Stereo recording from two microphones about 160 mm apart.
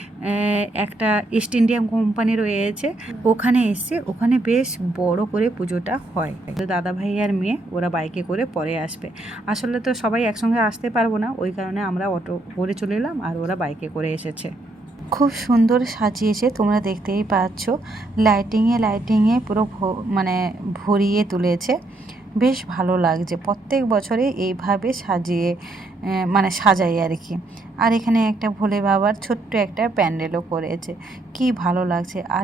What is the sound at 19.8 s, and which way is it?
Speech, 20° right (ahead or behind).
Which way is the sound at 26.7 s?
65° right (ahead or behind).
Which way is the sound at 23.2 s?
60° right (ahead or behind).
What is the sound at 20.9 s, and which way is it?
Speech, 65° right (ahead or behind).